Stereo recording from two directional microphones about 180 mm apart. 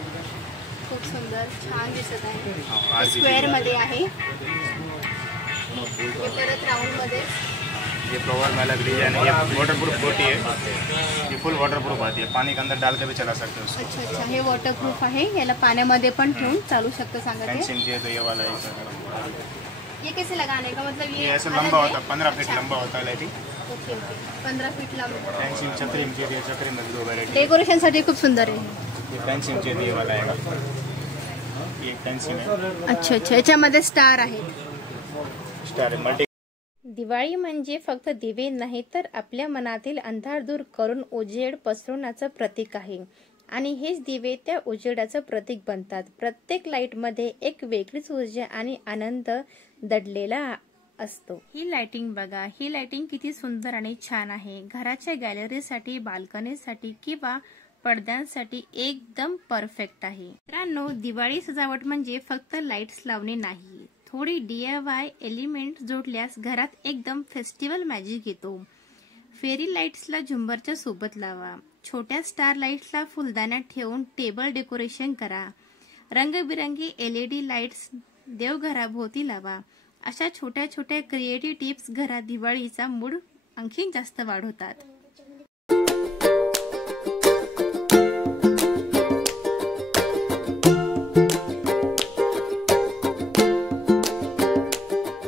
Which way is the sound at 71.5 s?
20° left (ahead or behind).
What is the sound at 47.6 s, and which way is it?
A woman's voice, 10° left (ahead or behind).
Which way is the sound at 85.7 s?
Centre (ahead or behind).